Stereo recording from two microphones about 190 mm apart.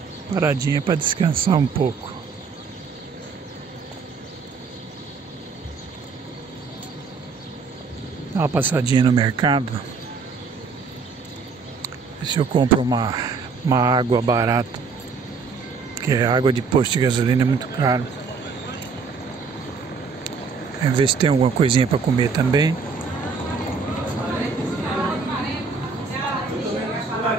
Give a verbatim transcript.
Paradinha para descansar um pouco. Dá uma passadinha no mercado. Ver se eu compro uma, uma água barata. Porque água de posto de gasolina é muito caro. É, ver se tem alguma coisinha para comer também.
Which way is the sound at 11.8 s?
25° right (ahead or behind).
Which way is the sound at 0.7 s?
25° right (ahead or behind).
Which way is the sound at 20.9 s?
25° right (ahead or behind).